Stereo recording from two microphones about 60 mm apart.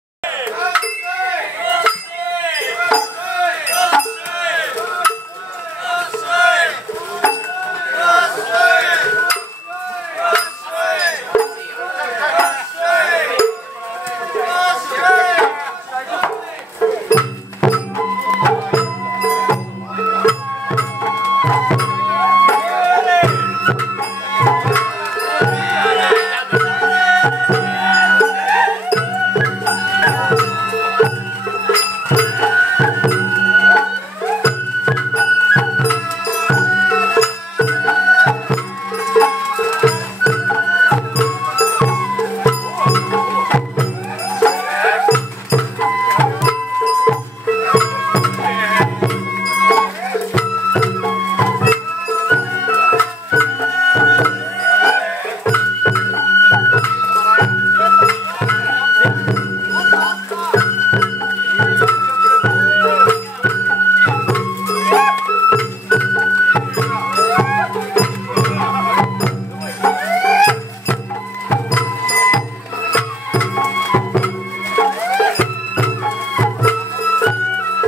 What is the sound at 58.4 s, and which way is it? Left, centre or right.
Music, left.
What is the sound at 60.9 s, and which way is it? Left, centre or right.
Music, left.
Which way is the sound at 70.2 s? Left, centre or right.
Centre.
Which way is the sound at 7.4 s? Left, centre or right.
Left.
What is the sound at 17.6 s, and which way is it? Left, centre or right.
Music, centre.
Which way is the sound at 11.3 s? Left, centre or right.
Left.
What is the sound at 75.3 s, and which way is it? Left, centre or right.
Music, left.